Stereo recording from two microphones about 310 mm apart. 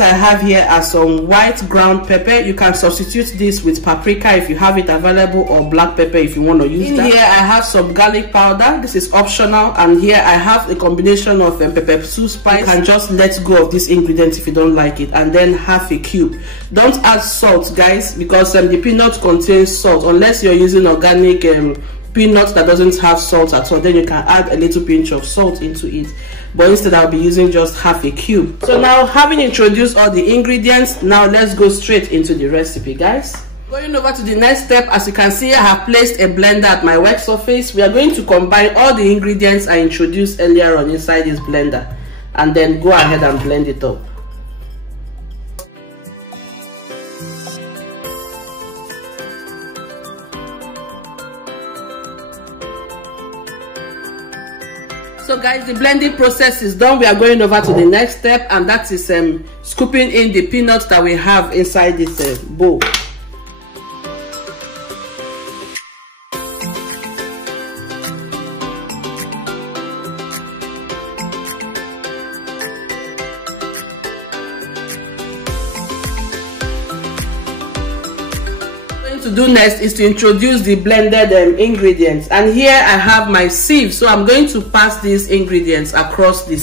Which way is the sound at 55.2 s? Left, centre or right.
Left.